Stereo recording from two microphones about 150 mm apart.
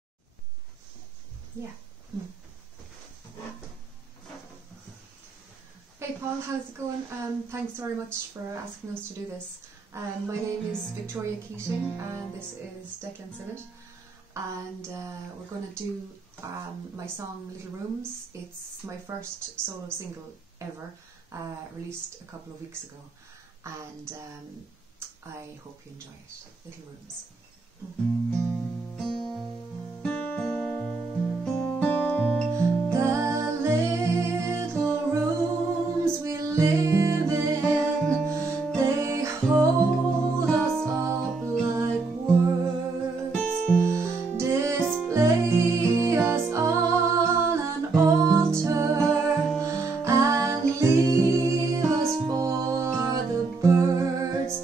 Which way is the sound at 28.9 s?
Centre (ahead or behind).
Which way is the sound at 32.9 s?
20° right (ahead or behind).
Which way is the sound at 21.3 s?
20° right (ahead or behind).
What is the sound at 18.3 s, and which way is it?
Speech, 20° right (ahead or behind).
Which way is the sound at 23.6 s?
20° right (ahead or behind).